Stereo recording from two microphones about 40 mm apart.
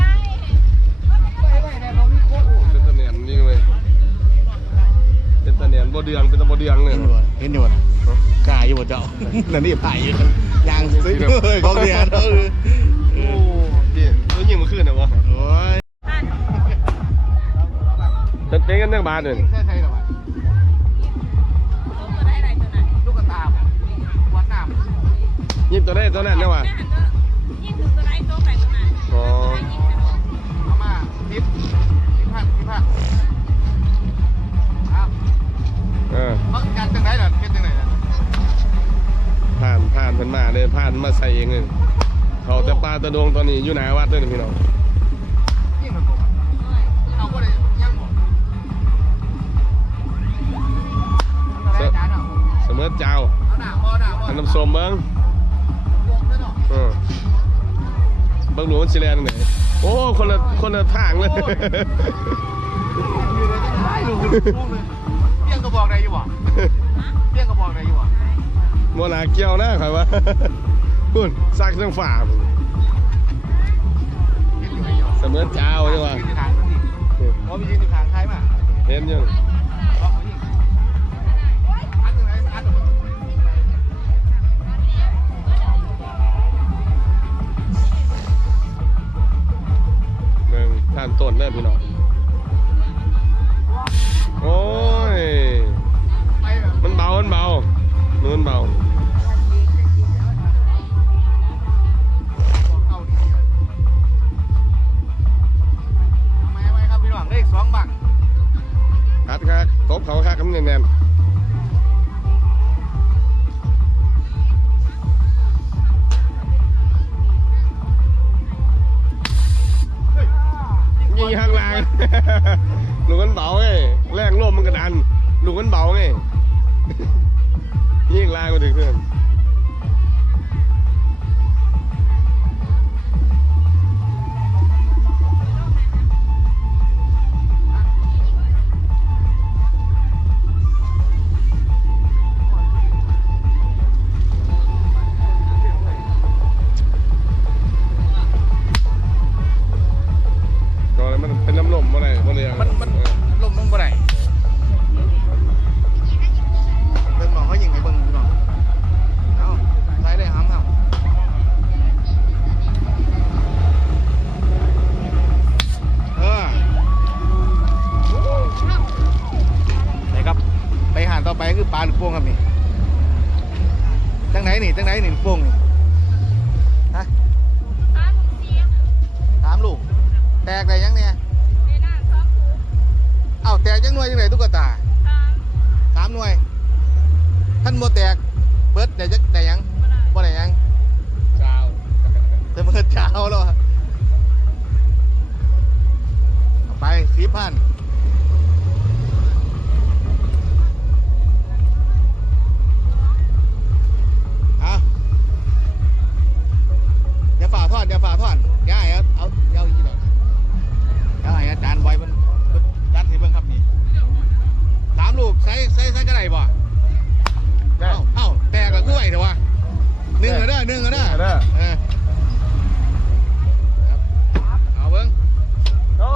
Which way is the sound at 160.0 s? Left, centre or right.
Left.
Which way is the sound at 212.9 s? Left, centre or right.
Left.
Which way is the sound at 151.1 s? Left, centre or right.
Left.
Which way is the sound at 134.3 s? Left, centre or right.
Left.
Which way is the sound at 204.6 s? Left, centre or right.
Left.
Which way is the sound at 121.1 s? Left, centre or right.
Left.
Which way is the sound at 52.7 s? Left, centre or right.
Left.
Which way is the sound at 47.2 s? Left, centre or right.
Left.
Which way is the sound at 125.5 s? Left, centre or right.
Left.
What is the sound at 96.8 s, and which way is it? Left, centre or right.
Music, left.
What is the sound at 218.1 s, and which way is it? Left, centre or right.
Music, left.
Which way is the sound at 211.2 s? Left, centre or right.
Left.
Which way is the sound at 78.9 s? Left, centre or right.
Left.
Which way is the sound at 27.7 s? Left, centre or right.
Left.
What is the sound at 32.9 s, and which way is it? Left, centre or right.
Speech, left.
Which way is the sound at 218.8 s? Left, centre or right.
Left.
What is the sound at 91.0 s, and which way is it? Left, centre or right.
Speech, left.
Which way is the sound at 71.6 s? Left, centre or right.
Left.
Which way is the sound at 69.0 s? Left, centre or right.
Left.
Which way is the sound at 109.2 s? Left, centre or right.
Left.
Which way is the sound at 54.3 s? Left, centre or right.
Left.